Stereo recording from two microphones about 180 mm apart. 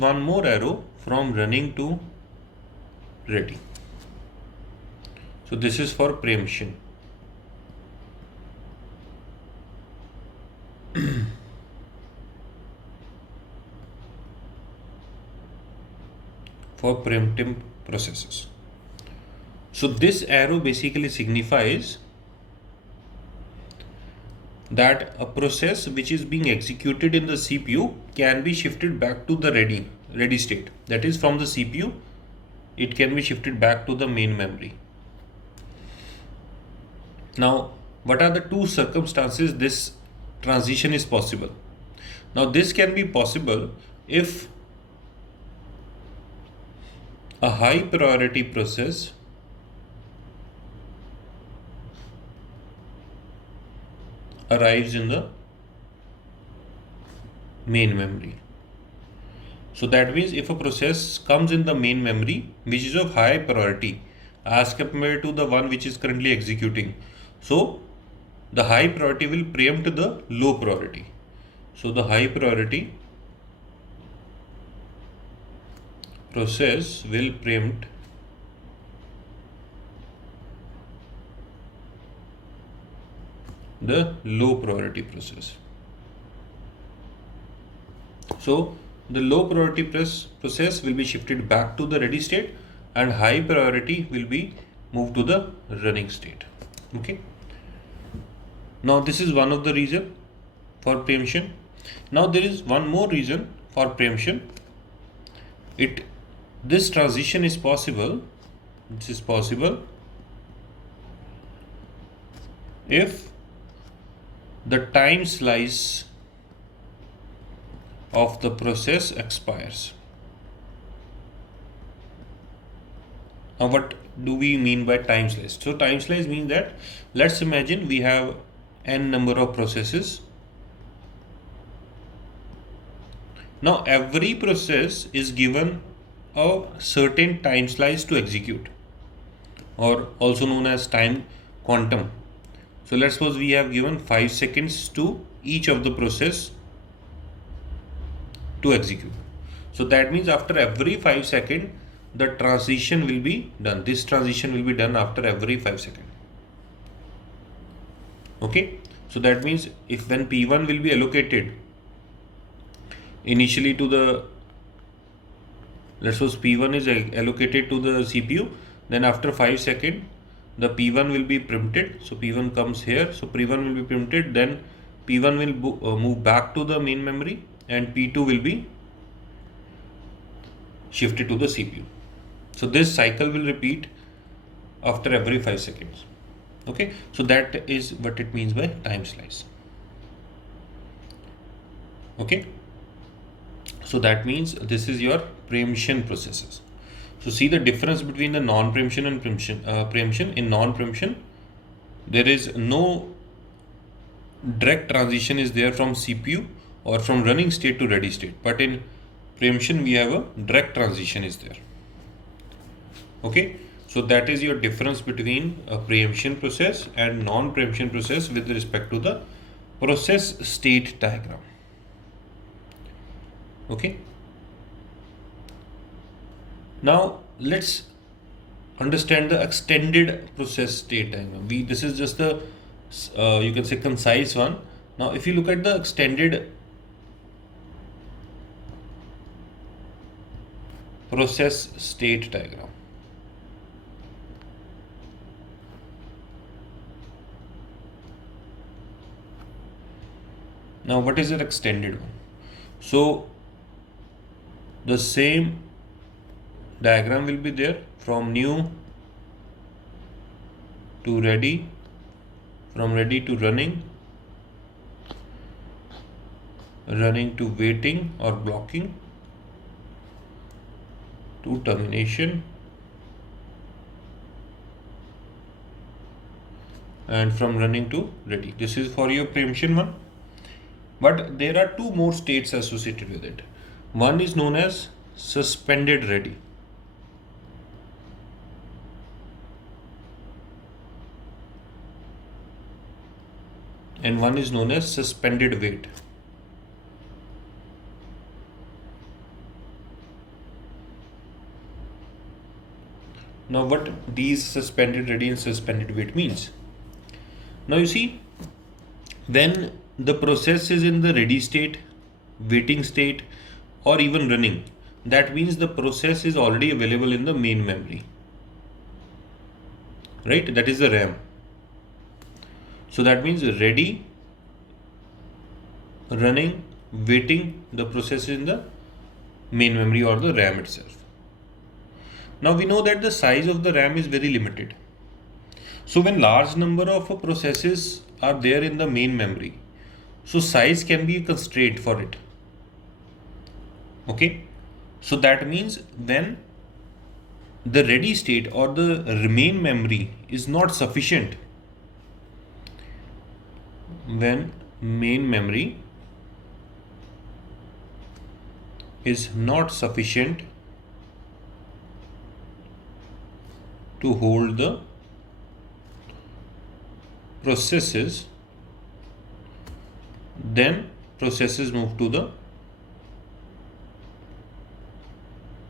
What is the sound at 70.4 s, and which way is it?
Speech, 45° left (ahead or behind).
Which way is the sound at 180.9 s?
45° left (ahead or behind).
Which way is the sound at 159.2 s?
40° left (ahead or behind).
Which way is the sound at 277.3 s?
45° left (ahead or behind).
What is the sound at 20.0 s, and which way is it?
Speech, 40° left (ahead or behind).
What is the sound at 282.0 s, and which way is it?
Speech, 55° left (ahead or behind).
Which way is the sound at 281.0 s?
50° left (ahead or behind).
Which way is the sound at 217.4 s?
50° left (ahead or behind).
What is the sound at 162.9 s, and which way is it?
Speech, 40° left (ahead or behind).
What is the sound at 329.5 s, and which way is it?
Speech, 45° left (ahead or behind).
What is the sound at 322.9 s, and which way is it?
A man's voice, 40° left (ahead or behind).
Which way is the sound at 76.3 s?
45° left (ahead or behind).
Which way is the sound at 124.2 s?
45° left (ahead or behind).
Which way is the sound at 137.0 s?
45° left (ahead or behind).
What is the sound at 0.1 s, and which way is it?
Speech, 40° left (ahead or behind).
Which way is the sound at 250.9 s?
50° left (ahead or behind).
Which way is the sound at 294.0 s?
40° left (ahead or behind).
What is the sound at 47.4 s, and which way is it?
Speech, 45° left (ahead or behind).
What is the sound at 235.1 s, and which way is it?
Speech, 45° left (ahead or behind).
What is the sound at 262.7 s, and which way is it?
Speech, 45° left (ahead or behind).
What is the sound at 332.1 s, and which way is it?
A man's voice, 40° left (ahead or behind).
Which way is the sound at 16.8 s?
45° left (ahead or behind).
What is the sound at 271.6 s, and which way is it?
Speech, 40° left (ahead or behind).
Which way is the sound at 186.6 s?
45° left (ahead or behind).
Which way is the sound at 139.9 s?
40° left (ahead or behind).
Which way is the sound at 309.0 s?
40° left (ahead or behind).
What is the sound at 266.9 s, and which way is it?
Speech, 45° left (ahead or behind).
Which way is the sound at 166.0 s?
40° left (ahead or behind).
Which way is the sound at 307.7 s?
40° left (ahead or behind).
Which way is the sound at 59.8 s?
45° left (ahead or behind).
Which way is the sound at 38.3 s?
45° left (ahead or behind).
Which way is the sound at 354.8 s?
45° left (ahead or behind).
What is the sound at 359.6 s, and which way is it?
Speech, 45° left (ahead or behind).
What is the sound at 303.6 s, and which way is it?
Speech, 45° left (ahead or behind).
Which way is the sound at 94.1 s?
45° left (ahead or behind).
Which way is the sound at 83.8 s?
45° left (ahead or behind).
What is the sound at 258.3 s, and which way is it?
Speech, 40° left (ahead or behind).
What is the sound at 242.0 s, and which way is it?
Speech, 45° left (ahead or behind).